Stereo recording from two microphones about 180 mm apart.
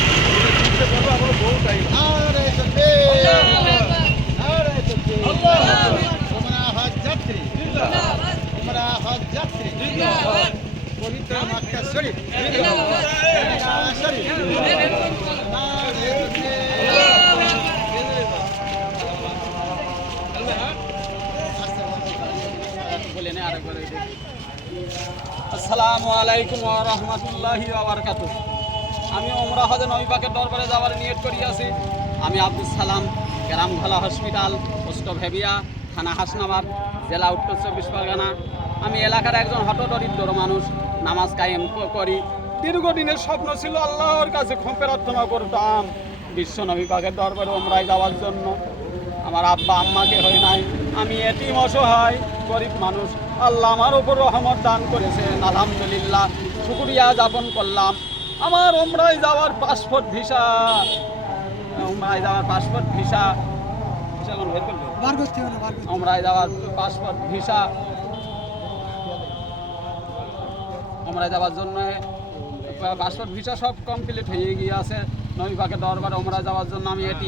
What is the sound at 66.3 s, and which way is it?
Speech, 5° left (ahead or behind).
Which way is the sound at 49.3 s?
Centre (ahead or behind).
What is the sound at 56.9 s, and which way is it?
Speech, 5° left (ahead or behind).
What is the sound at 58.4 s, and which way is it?
A man's voice, 5° left (ahead or behind).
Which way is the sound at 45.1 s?
5° left (ahead or behind).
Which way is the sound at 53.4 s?
5° left (ahead or behind).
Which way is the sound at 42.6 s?
10° left (ahead or behind).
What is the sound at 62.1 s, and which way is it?
Speech, 5° left (ahead or behind).